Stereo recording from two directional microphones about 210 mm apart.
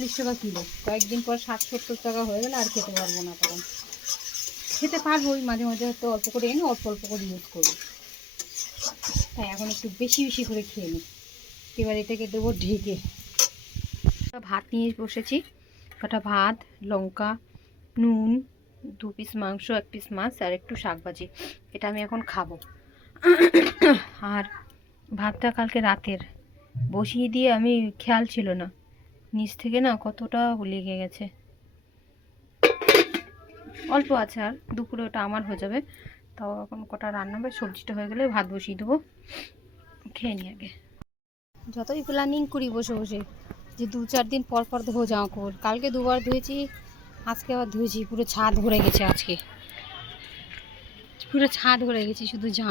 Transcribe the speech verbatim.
চল্লিশ টাকা কিলো, কয়েকদিন পর ষাট সত্তর টাকা হয়ে গেলে আর খেতে পারবো না। তখন খেতে পারবো, ওই মাঝে মাঝে হয়তো অল্প করে এনে অল্প অল্প করে ইউজ করবো। তাই এখন একটু বেশি বেশি করে খেয়ে নিই। এবার এটাকে দেবো ঢেকে। ভাত নিয়ে বসেছি, কটা ভাত, লঙ্কা, নুন, দু পিস মাংস, এক পিস মাছ আর একটু শাক ভাজি। এটা আমি এখন খাবো। আর ভাতটা কালকে রাতের বসিয়ে দিয়ে আমি খেয়াল ছিল না, নিচ থেকে না কতটা লেগে গেছে। অল্প আছে, আর দুপুরে ওটা আমার হয়ে যাবে। তাও এখন কটা রান্না হবে, সবজিটা হয়ে গেলে ভাত বসিয়ে দেবো, খেয়ে নিই আগে। যতই প্ল্যানিং করি বসে বসে যে দু চার দিন পর পর ধোবো জামা কাপড়, কালকে দুবার ধুয়েছি, আজকে আবার ধুয়েছি, পুরো ছাদ ভরে গেছে। আজকে পুরো ছাদ ভরে গেছে শুধু জামা।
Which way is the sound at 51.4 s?
50° left (ahead or behind).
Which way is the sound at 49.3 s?
5° left (ahead or behind).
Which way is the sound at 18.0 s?
25° left (ahead or behind).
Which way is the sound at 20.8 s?
20° left (ahead or behind).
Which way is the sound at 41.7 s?
5° left (ahead or behind).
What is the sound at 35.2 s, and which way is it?
A woman's voice, 20° left (ahead or behind).